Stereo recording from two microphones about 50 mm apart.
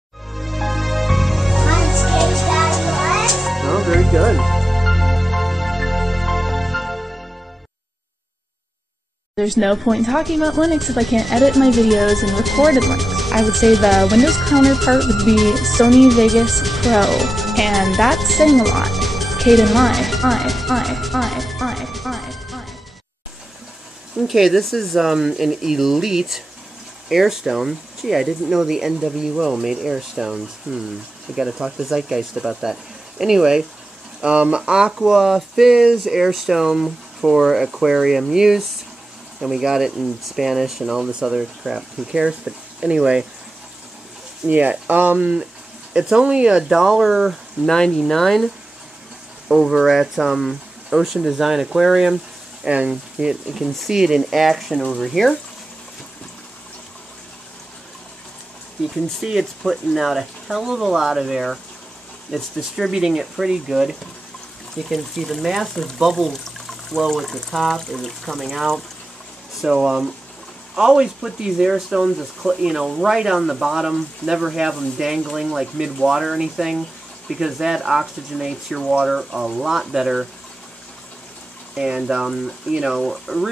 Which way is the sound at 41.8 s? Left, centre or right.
Centre.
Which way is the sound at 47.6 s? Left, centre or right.
Centre.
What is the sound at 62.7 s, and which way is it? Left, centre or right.
Speech, centre.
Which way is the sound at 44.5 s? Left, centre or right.
Right.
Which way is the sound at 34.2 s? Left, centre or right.
Right.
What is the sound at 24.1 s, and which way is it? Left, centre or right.
Speech, centre.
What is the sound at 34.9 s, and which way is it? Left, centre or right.
Speech, centre.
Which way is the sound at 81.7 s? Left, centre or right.
Centre.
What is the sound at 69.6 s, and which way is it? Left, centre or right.
Speech, centre.